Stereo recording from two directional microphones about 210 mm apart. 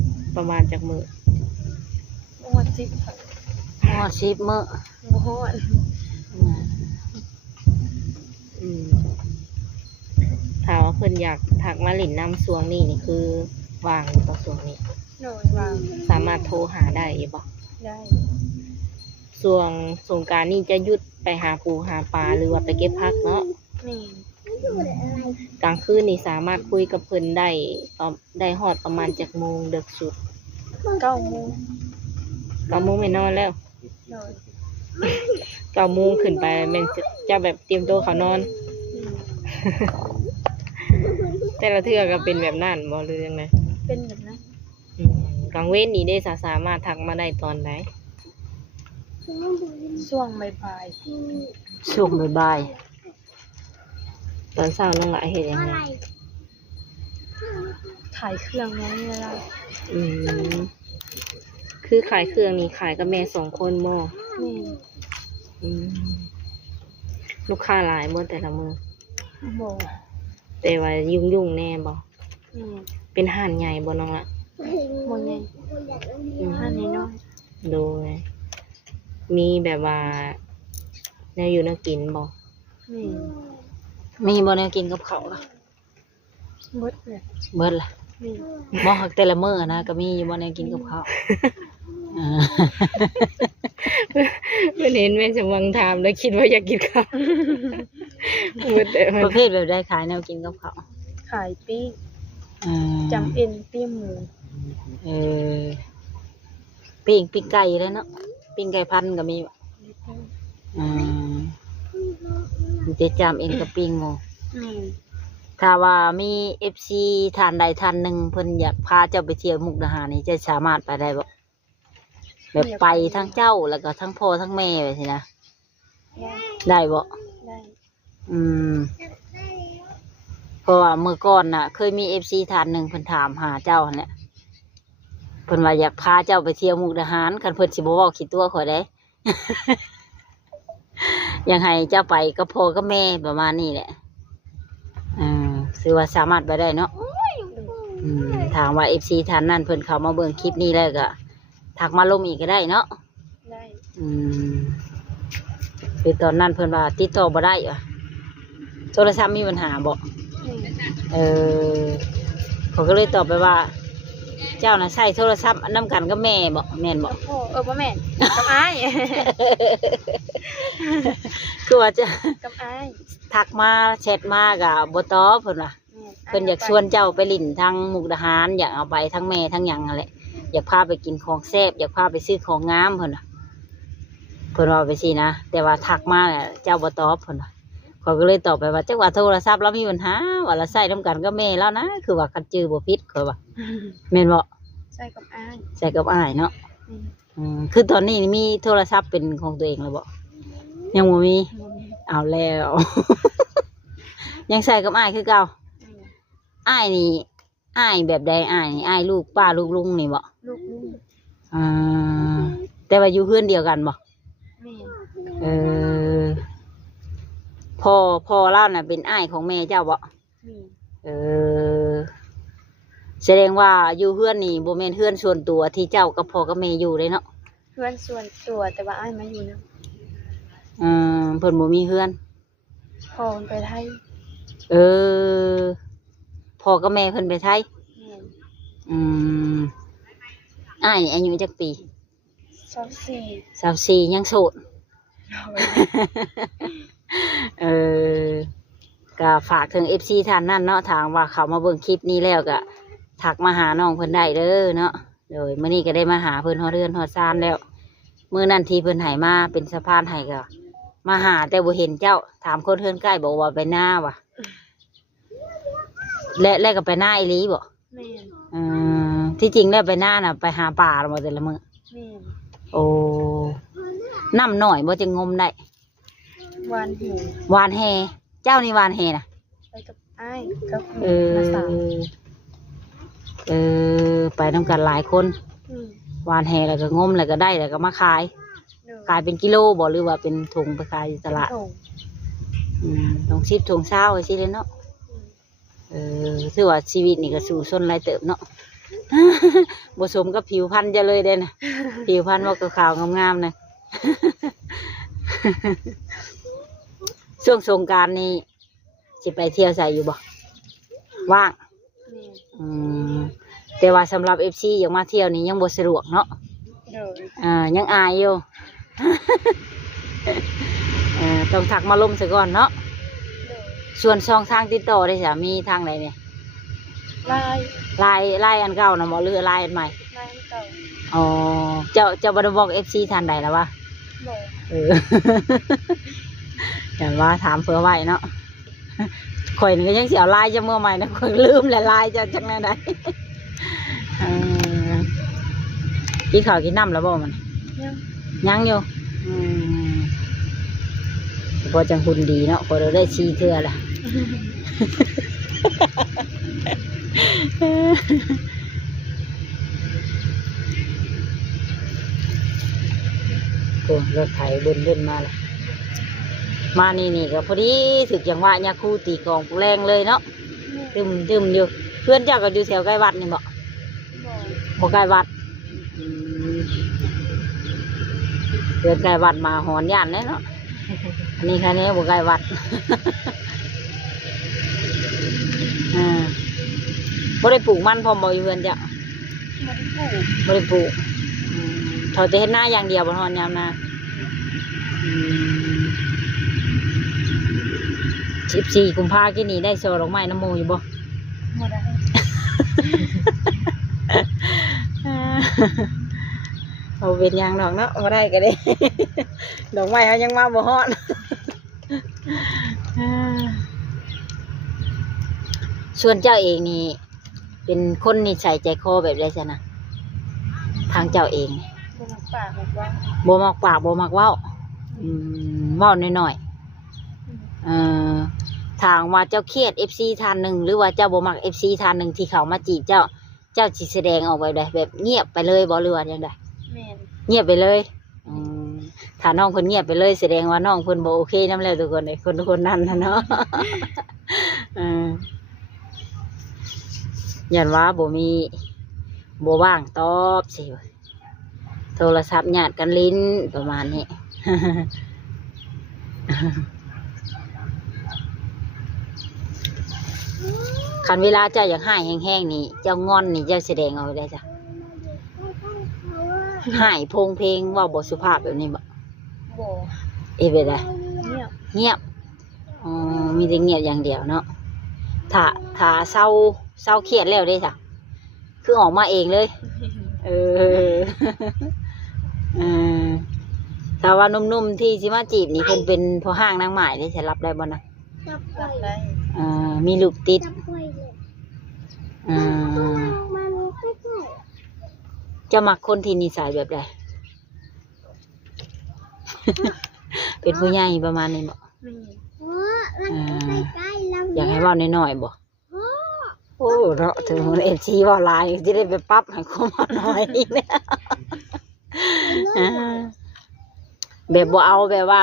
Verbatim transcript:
ประมาณจากมือบ่ฮอดสิบบ่ฮอดสิบมื้อบ่ฮอดอืมถ้าว่าเพิ่นอยากทักมาลิ้นน้ำสวงนี่นี่คือวางต่อสวงนี้โดยวางสามารถโทรหาได้อยู่บ่ได้สวงสงกรานต์นี่จะหยุดไปหาปูหาปลาหรือว่าไปเก็บผักเนาะนี่กลางคืนนี่สามารถคุยกับเพิ่นได้ได้ฮอดประมาณจักโมงดึกสุดเก้าโมงเก้าโมงไม่นอนแล้วเก้าโมงขึ้นไปแม่นจะแบบเตรียมตัวเขานอนแต่ละเทื่อก็เป็นแบบนั้นบ่หรือยังไงเป็นแบบนั้นกลางเว้นนี่ได้สามารถทักมาได้ตอนไหนช่วงบ่ายๆช่วงบ่ายๆตอนเช้าน้องหลายเฮ็ดยังไงขายเครื่องน้องนี่ล่ะอืมคือขายเครื่องนี่ขายกับแม่สองคนบ่นี่อืมลูกค้าหลายบ่แต่ละมื้อบ่แต่ว่ายุ่งๆแน่บ่อืมเป็นห้านใหญ่บ่น้องล่ะบ่ใหญ่ห้านน้อยๆดูไงมีแบบว่าแนวอยู่แนวกินบ่มีมีบ่แนวกินกับเขาล่ะเบิดเลยเบิดล่ะมีบ่ฮักแต่ละมื้อนะก็มีอยู่บ่แนวกินกับเขาอ่าเพิ่นเห็นแม่สมหวังถามแล้วคิดว่าอยากกินข้าวเบิดแต่ประเภทแบบได้ขายแนวกินกับเขาขายปิ้งอ่าจำเอ็นปิ้งหมูเออปิ้งปิ้งไก่แล้วเนาะปิ้งไก่พันก็มีอ่ามันจะจำเองกับปิ้งหมูถ้าว่ามี เอฟ ซี ทานใดทานหนึ่งเพิ่นอยากพาเจ้าไปเที่ยวมุกดาหารนี่จะสามารถไปได้บ่แบบไปทั้งเจ้าแล้วก็ทั้งพ่อทั้งแม่ไปสินะได้บ่ได้อืมเพราะว่าเมื่อก่อนน่ะเคยมี เอฟ ซี ทานหนึ่งเพิ่นถามหาเจ้าเนี่ยเพิ่นว่าอยากพาเจ้าไปเที่ยวมุกดาหารคันเพิ่นสิบ่เว้าขี้ตัวข่อยได้ อยากให้เจ้าไปกับพ่อกับแม่ประมาณนี้แหละอืมคือว่าสามารถไปได้เนาะอืมถามว่า เอฟ ซี ทานนั่นเพิ่นเข้ามาเบิ่งคลิปนี้แล้วก็ทักมาลงอีกก็ได้เนาะได้อืมคือตอนนั้นเพิ่นว่าติดต่อบ่ได้ว่ะโทรศัพท์มีปัญหาบ่เออเขาก็เลยตอบไปว่าเจ้าน่ะใช้โทรศัพท์นำกันกับแม่บ่แม่นบ่เออบ่แม่นกับอ้ายคือว่าจะกับอ้ายทักมาแชทมาก็บ่ตอบเพิ่นว่าเพิ่นอยากชวนเจ้าไปลิ้นทางมุกดาหารอยากเอาไปทั้งแม่ทั้งหยังนั่นแหละอยากพาไปกินของแซ่บอยากพาไปซื้อของงามเพิ่นน่ะเพิ่นว่าไปสินะแต่ว่าทักมาเนี่ยเจ้าบ่ตอบเพิ่นว่าเขาก็เลยตอบไปว่าจักว่าโทรศัพท์เรามีปัญหาว่าเราใช้นำกันกับแม่แล้วนะคือว่าคันจื้อบ่ผิดเขาว่าแม่นบ่ใช้กับอ้ายใช้กับอ้ายเนาะอืมคือตอนนี้มีโทรศัพท์เป็นของตัวเองแล้วบ่ยังบ่มีเอาแล้วยังใช้กับอ้ายคือเก่าอ้ายนี่อ้ายแบบใดอ้ายนี่อ้ายลูกป้าลูกลุงนี่บ่ลูกลุงอ่าแต่ว่าอยู่เฮือนเดียวกันบ่แม่เออพ่อพ่อเล่าน่ะเป็นอ้ายของแม่เจ้าบ่เออแสดงว่าอยู่เฮือนนี่บ่แม่นเฮือนส่วนตัวที่เจ้ากับพ่อกับแม่อยู่เลยเนาะเฮือนส่วนตัวแต่ว่าอ้ายมาอยู่นำอืมเพิ่นบ่มีเฮือนพ่อเพิ่นไปไทยเออพ่อกับแม่เพิ่นไปไทยอืมอ้ายอายุจักปีสามสิบสี่ สามสิบสี่ยังโสดเออก็ฝากถึง เอฟ ซี ท่านนั่นเนาะทางว่าเขามาเบิ่งคลิปนี้แล้วก็ทักมาหาน้องเพิ่นได้เด้อเนาะโดยมื้อนี้ก็ได้มาหาเพิ่นฮอดเรือนฮอดซานแล้วมื้อนั้นที่เพิ่นให้มาเป็นสะพานให้ก็มาหาแต่บ่เห็นเจ้าถามคนเฮือนใกล้บอกว่าไปหน้าว่ะ และและก็ไปหน้าอีหลีบ่แม่นอืมที่จริงแล้วไปหน้าน่ะไปหาปลาบ่แต่ละมื้อแม่นโอ้น้ำหน่อยบ่จะงมได้วานแหวานแหเจ้านี่วานแหน่ะไปกับอ้ายกับเออเออไปนำกันหลายคนวานแหแล้วก็งมแล้วก็ได้แล้วก็มาขายกลายเป็นกิโลบ่หรือว่าเป็นถุงไปขายในตลาดอืมถุงสิบถุงเช้าสิเลยเนาะเออถือว่าชีวิตนี่ก็สู่ชนหลายเติบเนาะบ่สมกับผิวพรรณจะเลยเด้น่ะผิวพรรณว่าขาวๆงามๆน่ะช่วงสงกรานต์นี่สิไปเที่ยวใส่อยู่บ่ว่างอืมแต่ว่าสำหรับ เอฟ ซี อยากมาเที่ยวนี่ยังบ่สะดวกเนาะอ่ายังอายอยู่เอ่อต้องทักมาล้มซะก่อนเนาะส่วนช่องทางติดต่อได้จ้ะมีทางไหนเนี่ยไลน์ไลน์ไลน์อันเก่านะบ่หรือไลน์อันใหม่ไลน์อันเก่าอ๋อเจ้าเจ้าบ่ได้บอก เอฟ ซี ทันใดแล้ววะบ่เอออย่างว่าถามเผื่อไว้เนาะข่อยนี่ก็ยังสิเอาไลน์จะเมื่อใหม่นะข่อยลืมแล้วไลน์จะจักแนวใดเออกินข้าวกินน้ำแล้วบ่มันยังยังอยู่อืมพอจังหุ่นดีเนาะพอเราได้ชีเทื่อละโอ้รถไถเบิ้นเบิ้นมาเลยมานี่นี่ก็พอดีถึกอย่างว่ายาคูตีกองแรงเลยเนาะดึมดึมอยู่เพื่อนเจ้าก็อยู่แถวใกล้วัดนี่บ่บ่ใกล้วัดเดินใกล้วัดมาหอนย่านเลยเนาะอันนี้แค่นี้บ่ใกล้วัดอ่าบ่ได้ปลูกมันพร้อมบ่อยู่เพื่อนเจ้าบ่ได้ปลูกเขาจะเห็นหน้าอย่างเดียวบ่ทอนยามนาสิบสี่กุมภาพันธ์กี่นี้ได้โซดอกไม้น้ำมูอยู่บ่บ่ได้เอาเป็นยางดอกเนาะบ่ได้ก็ได้ดอกไม้เขายังมาบ่ฮอดส่วนเจ้าเองนี่เป็นคนนิสัยใจคอแบบไรจ้ะนะทางเจ้าเองบ่มักปากบ่บ่มักปากบ่มักเว้าอืมเว้าน้อยๆเอ่อทางว่าเจ้าเครียด เอฟ ซี ทานหนึ่งหรือว่าเจ้าบ่มัก เอฟ ซี ทานหนึ่งที่เขามาจีบเจ้าเจ้าสิแสดงออกแบบใดแบบเงียบไปเลยบ่หรือว่าจังได๋แม่นเงียบไปเลยอืมถ้าน้องเพิ่นเงียบไปเลยแสดงว่าน้องเพิ่นบ่โอเคนำแล้วทุกคนไอ้คนทุกคนนั้นน่ะเนาะเออยันว่าบ่มีบ่ว่างตอบสิโทรศัพท์ญาติกันลิ้นประมาณนี้คันเวลาเจ้าอยากให้แห้งๆนี่เจ้างอนนี่เจ้าแสดงออกได้จ้ะให้พงเพลงว่าบ่สุภาพแบบนี้บ่บ่เอเวดาเงียบเงียบอ๋อมีแต่เงียบอย่างเดียวเนาะถ้าถ้าเศร้าเศร้าเครียดแล้วได้จ้ะคือออกมาเองเลยเออเออแต่ว่านุ่มๆที่สิมาจีบนี่เพิ่นเป็นพ่อห้างนางหมายได้จะรับได้บ่นะรับได้อ่ามีลูกติดอ่าจะมักคนที่นิสัยแบบใดเป็นผู้ใหญ่ประมาณนี้บ่อ่าอยากให้เว้าน้อยๆบ่โอ้เนาะถึงเอฟซีว่าลายจะได้ไปปั๊บให้เขามาหน่อยนี่เนี่ยแบบบ่เอาแบบว่า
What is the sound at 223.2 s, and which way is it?
Speech, 20° left (ahead or behind).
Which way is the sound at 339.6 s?
20° left (ahead or behind).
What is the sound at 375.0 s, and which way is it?
Speech, 20° left (ahead or behind).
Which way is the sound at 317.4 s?
15° left (ahead or behind).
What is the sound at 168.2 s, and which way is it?
A woman's voice, 25° left (ahead or behind).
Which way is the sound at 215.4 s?
15° left (ahead or behind).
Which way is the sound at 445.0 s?
20° left (ahead or behind).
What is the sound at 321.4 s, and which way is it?
Speech, 20° left (ahead or behind).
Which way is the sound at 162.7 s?
20° left (ahead or behind).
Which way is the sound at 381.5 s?
20° left (ahead or behind).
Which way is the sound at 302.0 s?
20° left (ahead or behind).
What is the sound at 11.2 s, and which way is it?
Speech, 40° right (ahead or behind).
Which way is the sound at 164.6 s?
25° left (ahead or behind).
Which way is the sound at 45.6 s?
35° right (ahead or behind).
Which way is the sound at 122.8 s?
15° left (ahead or behind).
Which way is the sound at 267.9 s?
10° left (ahead or behind).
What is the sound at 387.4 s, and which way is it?
Speech, 20° left (ahead or behind).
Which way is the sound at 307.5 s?
20° left (ahead or behind).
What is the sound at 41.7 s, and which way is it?
A woman's voice, 35° right (ahead or behind).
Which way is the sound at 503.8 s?
55° left (ahead or behind).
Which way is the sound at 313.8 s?
15° left (ahead or behind).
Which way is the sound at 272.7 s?
20° left (ahead or behind).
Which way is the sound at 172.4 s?
5° left (ahead or behind).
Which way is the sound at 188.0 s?
20° left (ahead or behind).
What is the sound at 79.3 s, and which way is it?
Speech, 35° right (ahead or behind).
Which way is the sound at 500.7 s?
20° left (ahead or behind).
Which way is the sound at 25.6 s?
35° right (ahead or behind).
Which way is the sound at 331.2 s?
30° left (ahead or behind).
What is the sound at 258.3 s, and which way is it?
Speech, 20° left (ahead or behind).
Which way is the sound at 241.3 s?
20° left (ahead or behind).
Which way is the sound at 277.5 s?
20° left (ahead or behind).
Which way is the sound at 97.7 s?
40° right (ahead or behind).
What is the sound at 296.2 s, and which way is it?
Speech, 15° left (ahead or behind).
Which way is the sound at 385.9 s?
15° left (ahead or behind).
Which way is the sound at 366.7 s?
20° left (ahead or behind).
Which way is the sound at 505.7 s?
55° left (ahead or behind).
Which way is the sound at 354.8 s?
20° left (ahead or behind).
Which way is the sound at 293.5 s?
20° left (ahead or behind).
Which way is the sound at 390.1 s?
10° left (ahead or behind).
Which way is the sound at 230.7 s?
15° left (ahead or behind).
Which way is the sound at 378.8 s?
20° left (ahead or behind).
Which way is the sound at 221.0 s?
15° left (ahead or behind).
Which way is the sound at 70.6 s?
35° right (ahead or behind).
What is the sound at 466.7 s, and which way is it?
Speech, 20° left (ahead or behind).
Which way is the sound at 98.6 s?
35° right (ahead or behind).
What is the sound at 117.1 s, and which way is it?
Speech, 25° left (ahead or behind).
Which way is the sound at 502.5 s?
55° left (ahead or behind).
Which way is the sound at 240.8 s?
20° left (ahead or behind).